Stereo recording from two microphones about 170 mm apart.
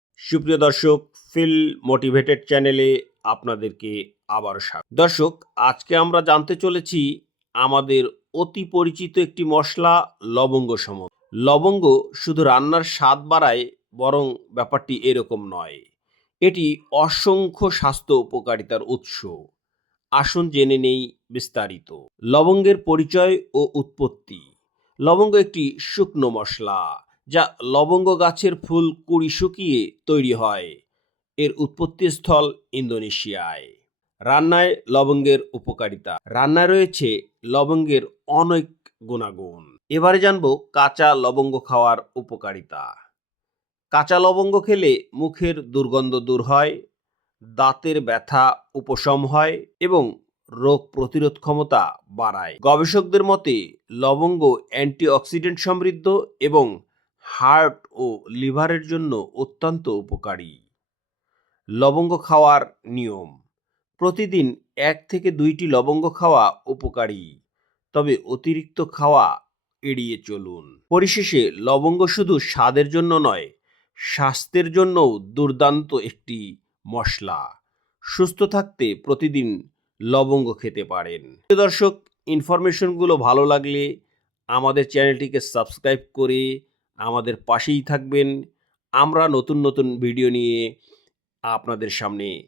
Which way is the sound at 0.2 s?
30° left (ahead or behind).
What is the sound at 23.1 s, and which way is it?
Speech, 35° left (ahead or behind).